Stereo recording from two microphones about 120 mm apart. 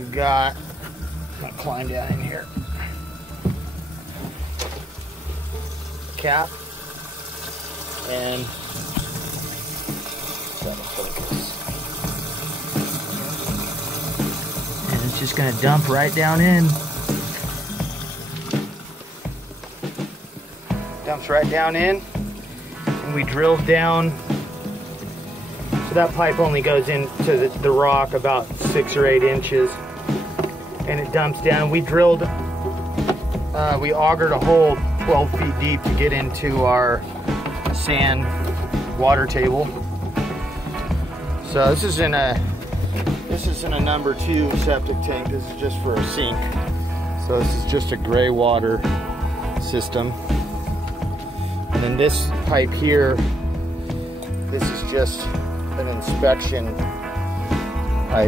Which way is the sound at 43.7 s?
65° right (ahead or behind).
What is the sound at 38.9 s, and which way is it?
Speech, 30° right (ahead or behind).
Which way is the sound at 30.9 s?
20° right (ahead or behind).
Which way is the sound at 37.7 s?
55° right (ahead or behind).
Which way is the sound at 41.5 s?
30° right (ahead or behind).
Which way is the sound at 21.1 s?
20° right (ahead or behind).